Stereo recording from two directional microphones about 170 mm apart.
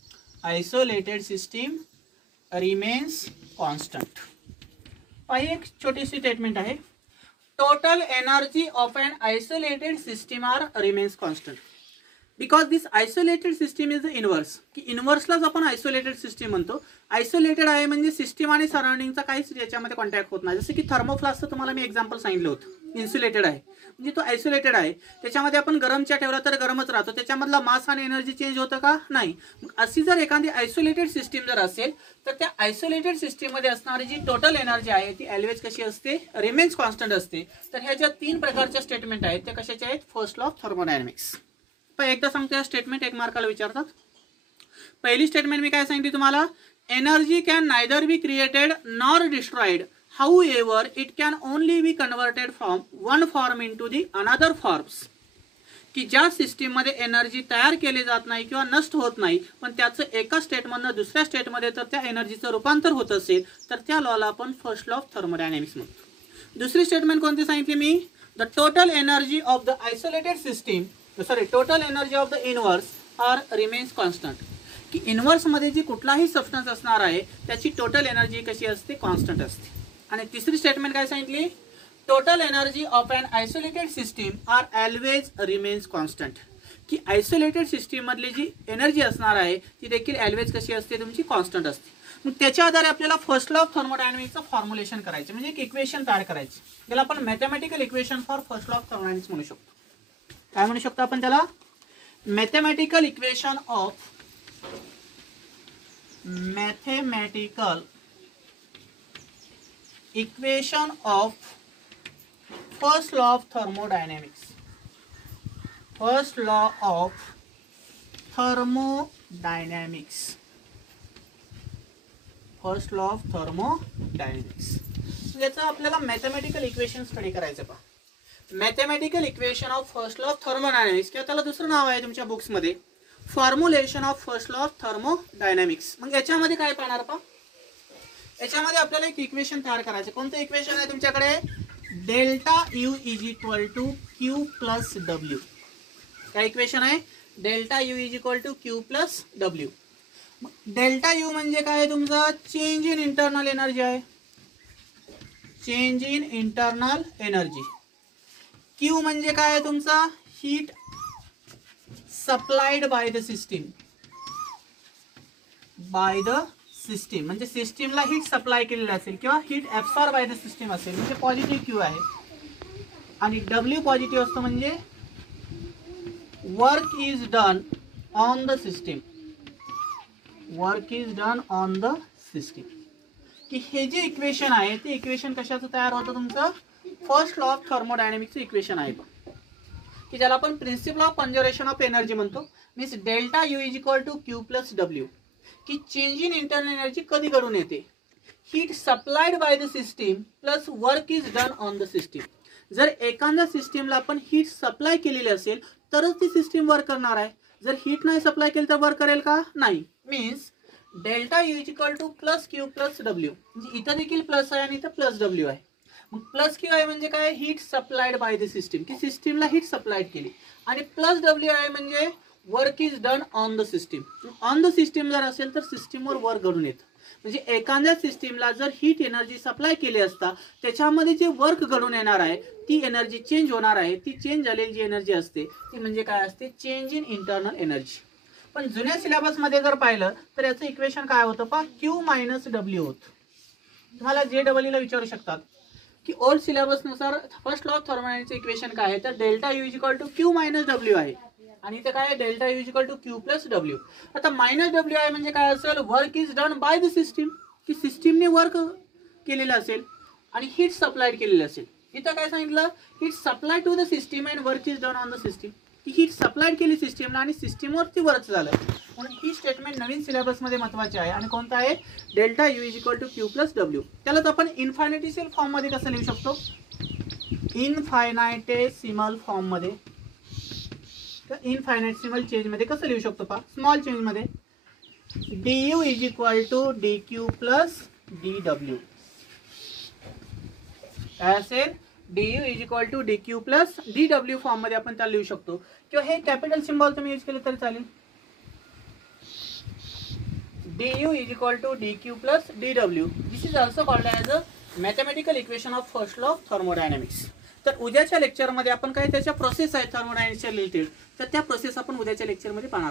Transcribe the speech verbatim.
Isolated system remains constant. ही एक छोटीशी statement आहे. Total energy of an isolated system R remains constant because this isolated system is the inverse. की इनवर्सलाच आपण isolated system म्हणतो. Isolated आहे म्हणजे सिस्टीम आणि सराउंडिंगचा काहीच याच्यामध्ये कॉन्टॅक्ट होत नाही. जसं की थर्मोफ्लास्कचं तुम्हाला मी एक्झाम्पल सांगितलं होतं. इन्सुलेटेड आहे म्हणजे तो आयसोलेटेड आहे. त्याच्यामध्ये आपण गरमच्या ठेवला तर गरमच राहतो. त्याच्यामधला मास आणि एनर्जी चेंज होतं का? नाही. मग अशी जर एखादी आयसोलेटेड सिस्टीम जर असेल तर त्या आयसोलेटेड सिस्टीममध्ये असणारी जी टोटल एनर्जी आहे ती ऑलवेज कशी असते? रिमेन्स कॉन्स्टंट असते. तर ह्या ज्या तीन प्रकारच्या स्टेटमेंट आहेत त्या कशाच्या आहेत? First law of thermodynamics. पण एकदा सांगतो या स्टेटमेंट एक मार्काला विचारतात. पहिली स्टेटमेंट मी काय सांगितली तुम्हाला? Energy can neither be created nor destroyed. However, it can only be converted from one form into the another forms. की ज्या सिस्टीम मध्ये एनर्जी तयार केली जात नाही किंवा नष्ट होत नाही पण त्याचं एका स्टेटमधनं दुसऱ्या स्टेटमध्ये तर त्या एनर्जीचं रूपांतर होत असेल तर त्या लॉला आपण फर्स्ट लॉ ऑफ थर्मोडायनॅमिक्स म्हणतो. दुसरी स्टेटमेंट कोणती सांगितली मी? The total energy of the isolated system sorry total energy of the inverse R remains constant. की इनवर्स मध्ये जी कुठलाही सबस्टन्स असणार आहे त्याची टोटल एनर्जी कशी असते? कॉन्स्टंट असते. आणि तिसरी स्टेटमेंट काय सांगितली? Total energy of N isolated system R always remains constant. की आयसोलेटेड सिस्टीम मधली जी एनर्जी असणार आहे ती देखील ऑलवेज कशी असते? तुमची कॉन्स्टंट असते. मग त्याच्या आधारे आपल्याला फर्स्ट लॉ ऑफ थर्मोडायनॅमिक्सचं फॉर्म्युलेशन करायचं म्हणजे एक इक्वेशन तयार करायचं. त्याला आपण mathematical equation for first law of thermodynamics म्हणू शकतो. काय म्हणू शकतो आपण त्याला? Mathematical equation of mathematical equation of first law of thermodynamics. First law of thermodynamics. First law of thermodynamics याचं आपल्याला मॅथमॅटिकल इक्वेशन स्टडी करायचं. पहा mathematical equation of first law of thermodynamics किंवा त्याला दुसरं नाव आहे तुमच्या बुक्समध्ये formulation of first law of thermodynamics. मग याच्यामध्ये काय पाहणार? पहा याच्यामध्ये आपल्याला एक इक्वेशन तयार करायचं. कोणतं इक्वेशन आहे तुमच्याकडे? Delta U is equal to Q plus W. काय इक्वेशन आहे? Delta U is equal to Q plus W. Delta U म्हणजे काय? तुमचा चेंज इन इंटरनल एनर्जी आहे. Change in internal energy. Q म्हणजे काय आहे तुमचा, heat supplied by the system, by the system म्हणजे सिस्टीमला हीट सप्लाय केलेलं असेल किंवा heat absorb by the system असेल म्हणजे पॉझिटिव्ह क्यू आहे. आणि डब्ल्यू पॉझिटिव्ह असतो म्हणजे work is done on the system, work is done on the system. की हे जे इक्वेशन आहे ते इक्वेशन कशाचं तयार होतं तुमचं, फर्स्ट लॉ ऑफ थर्मोडायनॅमिक्सचं इक्वेशन आहे की ज्याला आपण principle of conservation of energy म्हणतो. Means delta U is equal to Q plus W. की चेंज इन इंटरनल एनर्जी कधी घडून येते, heat supplied by the system plus work is done on the system. जर एखाद्या सिस्टीमला आपण हीट सप्लाय केलेली असेल तरच ती सिस्टीम वर्क करणार आहे, जर हीट नाही सप्लाय केली तर वर्क करेल का, नाही. Means delta U is equal two plus Q plus W. म्हणजे इथं देखील प्लस आहे आणि इथं प्लस डब्ल्यू आहे. मग प्लस क्यू आहे म्हणजे काय, heat supplied by the system, की सिस्टीमला हीट सप्लाइड केली. आणि प्लस डब्ल्यू आहे म्हणजे work is done on the system. On the system जर असेल तर सिस्टीमवर वर्क घडून येतं. म्हणजे एखाद्या सिस्टीमला जर हीट एनर्जी सप्लाय केली असता त्याच्यामध्ये जे वर्क घडून येणार आहे ती एनर्जी चेंज होणार आहे. ती चेंज झालेली जी एनर्जी असते ती म्हणजे काय असते, चेंज इन इंटरनल एनर्जी. पण जुन्या सिलेबसमध्ये जर पाहिलं तर याचं इक्वेशन काय होतं पहा, क्यू मायनस डब्ल्यू होतं. तुम्हाला जे डब्ल्यूला विचारू शकतात की old सिलेबसनुसार first law of थर्मोडायनॅमिक्सचं equation काय आहे, तर delta U is equal to Q minus W आहे आणि इथे काय आहे, delta U is equal to Q plus W. आता मायनस डब्ल्यू आहे म्हणजे काय असेल, work is done by the system, की सिस्टीमने वर्क केलेलं असेल आणि हीट सप्लाइड केलेलं असेल. इथं काय सांगितलं, heat supply to the system and work is done on the system. की हीट सप्लाइड केली सिस्टीमला आणि सिस्टीमवरती वर्क झालं. म्हणून ही स्टेटमेंट नवीन सिलेबसमध्ये महत्त्वाची आहे. आणि कोणता आहे, delta U is equal to Q plus W. त्यालाच आपण इन्फायनायटेसिमल फॉर्ममध्ये कसं लिहू शकतो, इनफायनायटेसिमल फॉर्ममध्ये, इनफायनायटेसिमल चेंजमध्ये कसं लिहू शकतो पहा, small चेंजमध्ये D you is equal to D Q plus D W. काय असेल, D you is equal to D Q plus D W फॉर्ममध्ये आपण त्याला लिहू शकतो. किंवा हे कॅपिटल सिम्बॉल तुम्ही यूज केलं तरी चालेल. D you is equal to D Q plus D W. This is also called as a mathematical equation of first law of thermodynamics. तर उद्याच्या लेक्चरमध्ये आपण काय त्याच्या प्रोसेस आहे थर्मोडायनॅमिक्सच्या रिलेटेड, तर त्या प्रोसेस आपण उद्याच्या लेक्चरमध्ये पाहणार.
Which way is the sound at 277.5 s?
15° left (ahead or behind).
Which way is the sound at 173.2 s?
15° left (ahead or behind).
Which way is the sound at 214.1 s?
15° left (ahead or behind).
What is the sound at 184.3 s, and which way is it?
Speech, 15° left (ahead or behind).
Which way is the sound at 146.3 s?
25° left (ahead or behind).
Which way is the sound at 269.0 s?
15° left (ahead or behind).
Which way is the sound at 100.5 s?
20° left (ahead or behind).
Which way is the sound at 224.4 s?
10° left (ahead or behind).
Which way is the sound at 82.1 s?
5° left (ahead or behind).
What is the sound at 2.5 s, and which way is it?
Speech, 5° left (ahead or behind).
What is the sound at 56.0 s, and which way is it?
Speech, 5° left (ahead or behind).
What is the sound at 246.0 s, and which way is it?
Speech, 15° left (ahead or behind).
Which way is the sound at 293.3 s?
30° left (ahead or behind).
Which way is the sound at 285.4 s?
20° left (ahead or behind).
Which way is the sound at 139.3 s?
20° left (ahead or behind).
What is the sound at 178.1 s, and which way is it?
Speech, 10° left (ahead or behind).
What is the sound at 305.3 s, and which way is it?
Speech, 20° left (ahead or behind).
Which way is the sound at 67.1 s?
Centre (ahead or behind).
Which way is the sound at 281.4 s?
10° left (ahead or behind).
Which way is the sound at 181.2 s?
5° left (ahead or behind).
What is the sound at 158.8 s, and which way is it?
Speech, 10° left (ahead or behind).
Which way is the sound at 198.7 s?
10° left (ahead or behind).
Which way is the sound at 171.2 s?
30° left (ahead or behind).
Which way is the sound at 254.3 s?
10° left (ahead or behind).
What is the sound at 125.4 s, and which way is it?
Speech, 10° left (ahead or behind).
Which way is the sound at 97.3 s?
5° left (ahead or behind).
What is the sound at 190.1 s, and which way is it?
Speech, 15° left (ahead or behind).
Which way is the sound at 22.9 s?
15° left (ahead or behind).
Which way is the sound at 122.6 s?
15° left (ahead or behind).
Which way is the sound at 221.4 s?
15° left (ahead or behind).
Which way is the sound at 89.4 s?
5° left (ahead or behind).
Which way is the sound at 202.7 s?
15° left (ahead or behind).